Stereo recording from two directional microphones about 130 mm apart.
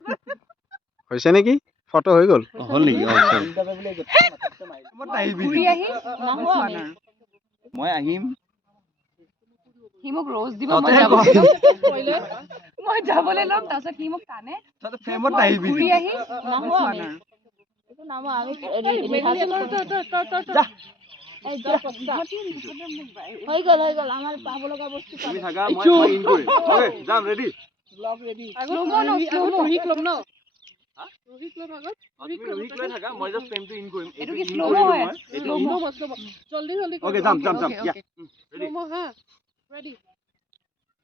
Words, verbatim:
হৈছে নেকি ফটো হৈ গ'ল হ'ল নেকি মই আহিম হি মোক ৰ'জ দিব মই যাবলৈ মই যাবলৈ ল'ম তাৰপিছত সি মোক টানে ফ্ৰেমত আহিবি ঘূৰি আহি নাহো আমি এইটো নাম আমি যা এই যা হৈ গ'ল হৈ গ'ল আমাৰ পাব লগা বস্তু তুমি থাকা মই ইন কৰিম ওকে যাম ৰেডি ব্লগ ৰেডি স্লো মো স্লো মো হি ক্লব ন হি ক্লব আগত হি ক্লব থাকা মই জাস্ট ফ্ৰেমটো ইন কৰিম এইটো কি স্লো মো হয় স্লো মো স্লো মো জলদি জলদি ওকে যাম যাম যাম ৰেডি স্লো মো হা ৰেডি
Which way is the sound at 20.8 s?
40° right (ahead or behind).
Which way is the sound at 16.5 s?
50° right (ahead or behind).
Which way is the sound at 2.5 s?
30° right (ahead or behind).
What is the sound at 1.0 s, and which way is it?
Speech, centre (ahead or behind).